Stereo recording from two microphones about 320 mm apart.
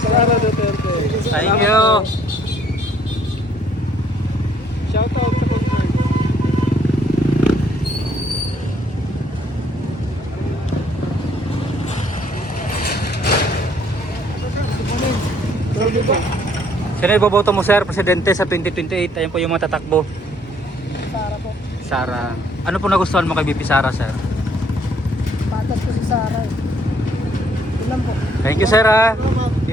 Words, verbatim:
Sara Duterte. Thank you. Shout out sa concert. Sino iboboto mo, sir, presidente sa twenty twenty-eight? Ayun po yung mga tatakbo. Sara po. Sara. Ano po nagustuhan mo kay B P Sara, sir? Patas ko si Sara. Yun lang po. Thank you, sir, ha.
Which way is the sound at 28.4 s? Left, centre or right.
Centre.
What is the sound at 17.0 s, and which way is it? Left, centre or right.
Speech, centre.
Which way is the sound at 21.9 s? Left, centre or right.
Centre.